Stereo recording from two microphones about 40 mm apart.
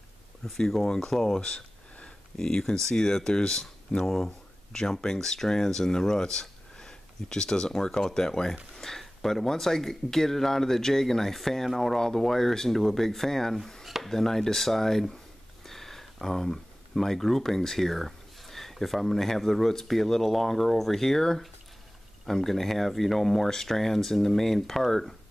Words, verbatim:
If you go in close, you can see that there's no jumping strands in the roots. It just doesn't work out that way. But once I get it out of the jig and I fan out all the wires into a big fan, then I decide um, my groupings here. If I'm going to have the roots be a little longer over here, I'm going to have, you know, more strands in the main part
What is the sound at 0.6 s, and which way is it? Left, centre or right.
Speech, centre.